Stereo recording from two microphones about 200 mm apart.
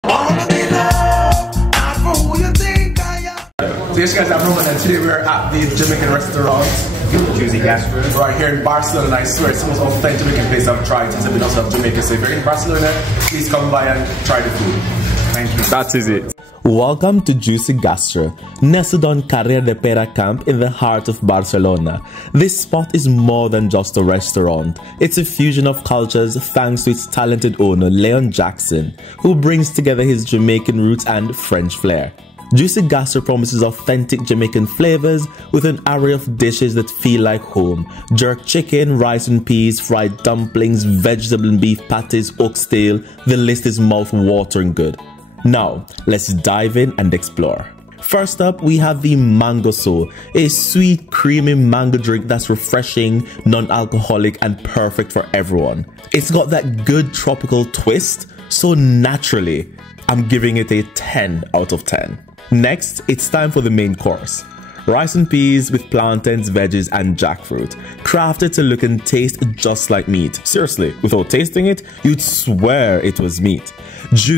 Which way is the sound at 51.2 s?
40° left (ahead or behind).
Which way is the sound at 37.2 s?
35° left (ahead or behind).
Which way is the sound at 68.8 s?
65° left (ahead or behind).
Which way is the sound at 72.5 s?
55° left (ahead or behind).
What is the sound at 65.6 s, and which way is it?
Speech, 40° left (ahead or behind).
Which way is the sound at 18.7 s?
30° left (ahead or behind).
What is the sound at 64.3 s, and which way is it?
Music, 60° left (ahead or behind).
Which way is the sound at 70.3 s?
40° left (ahead or behind).